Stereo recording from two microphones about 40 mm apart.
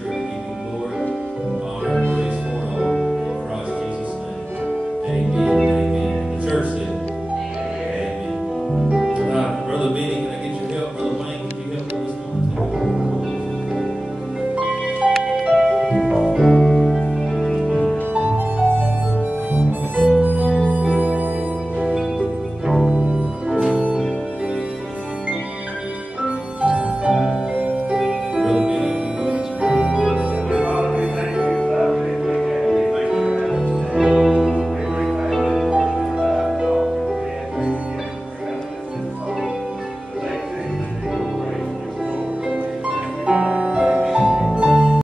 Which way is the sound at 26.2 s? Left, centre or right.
Right.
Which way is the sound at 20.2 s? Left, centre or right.
Right.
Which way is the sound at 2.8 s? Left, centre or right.
Centre.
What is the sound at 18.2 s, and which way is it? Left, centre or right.
Music, right.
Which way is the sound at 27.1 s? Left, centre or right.
Centre.